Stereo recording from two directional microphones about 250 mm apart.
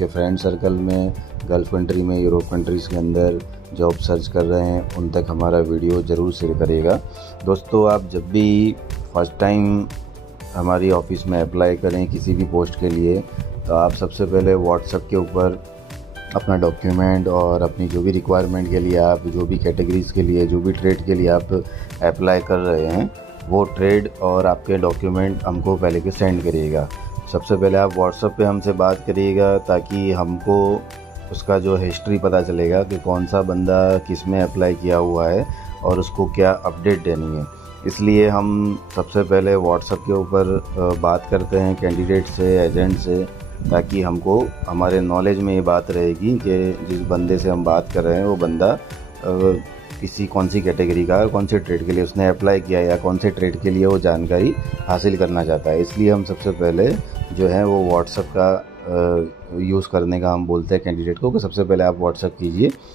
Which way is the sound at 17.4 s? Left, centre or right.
Centre.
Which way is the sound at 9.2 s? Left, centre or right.
Centre.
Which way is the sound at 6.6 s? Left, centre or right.
Centre.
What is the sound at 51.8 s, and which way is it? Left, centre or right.
Speech, centre.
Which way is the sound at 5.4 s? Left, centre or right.
Centre.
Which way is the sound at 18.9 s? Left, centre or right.
Centre.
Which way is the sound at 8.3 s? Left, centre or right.
Right.